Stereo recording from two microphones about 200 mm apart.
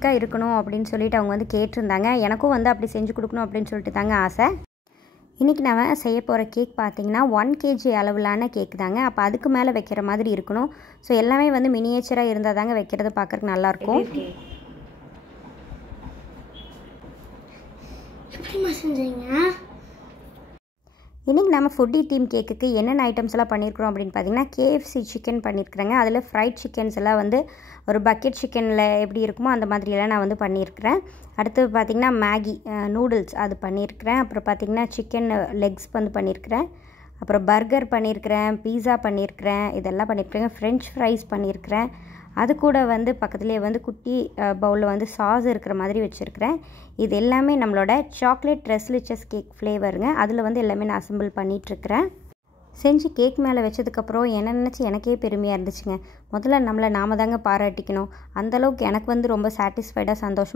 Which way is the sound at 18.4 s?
25° right (ahead or behind).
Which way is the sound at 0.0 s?
15° left (ahead or behind).